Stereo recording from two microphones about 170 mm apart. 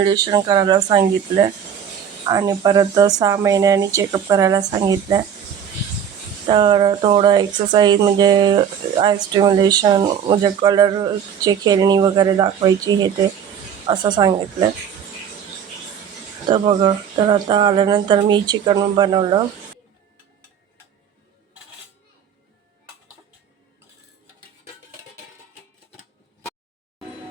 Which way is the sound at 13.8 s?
25° right (ahead or behind).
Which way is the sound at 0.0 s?
25° right (ahead or behind).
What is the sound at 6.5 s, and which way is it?
Speech, 30° right (ahead or behind).